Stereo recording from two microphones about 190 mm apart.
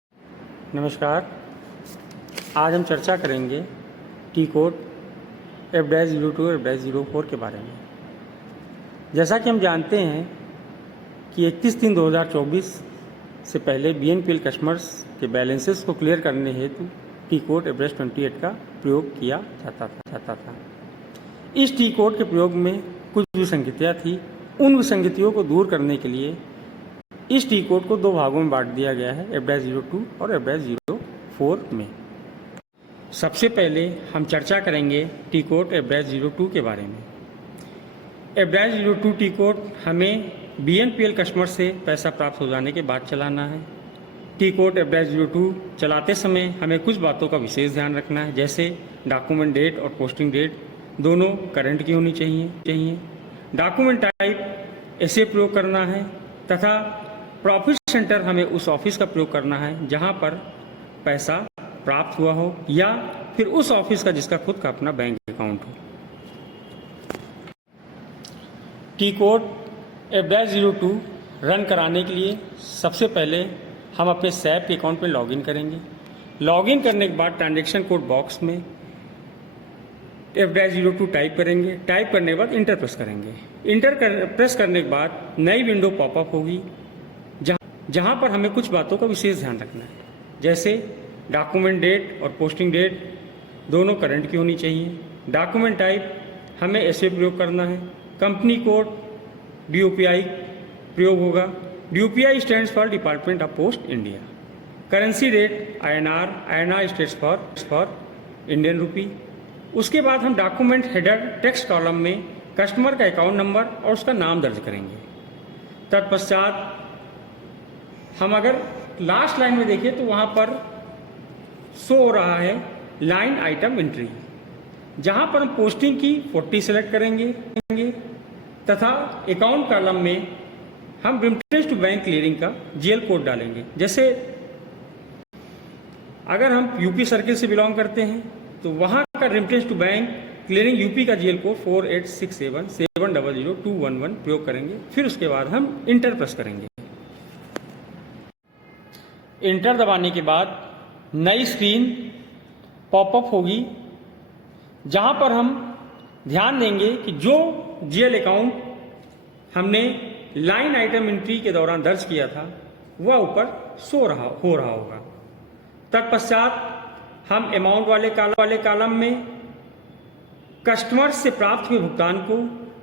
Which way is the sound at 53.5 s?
75° right (ahead or behind).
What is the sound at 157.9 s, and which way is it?
A man's voice, 70° right (ahead or behind).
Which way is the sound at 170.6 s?
70° right (ahead or behind).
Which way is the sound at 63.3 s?
75° right (ahead or behind).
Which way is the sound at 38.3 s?
75° right (ahead or behind).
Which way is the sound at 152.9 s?
30° right (ahead or behind).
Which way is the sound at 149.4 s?
35° right (ahead or behind).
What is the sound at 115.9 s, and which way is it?
A man's voice, 75° right (ahead or behind).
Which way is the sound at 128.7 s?
70° right (ahead or behind).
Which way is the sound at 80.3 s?
65° right (ahead or behind).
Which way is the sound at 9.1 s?
20° right (ahead or behind).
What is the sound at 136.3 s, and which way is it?
A man's voice, 70° right (ahead or behind).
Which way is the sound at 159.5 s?
70° right (ahead or behind).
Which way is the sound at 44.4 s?
70° right (ahead or behind).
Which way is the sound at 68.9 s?
25° right (ahead or behind).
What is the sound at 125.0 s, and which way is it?
A man's voice, 70° right (ahead or behind).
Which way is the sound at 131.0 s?
70° right (ahead or behind).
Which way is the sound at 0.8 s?
15° right (ahead or behind).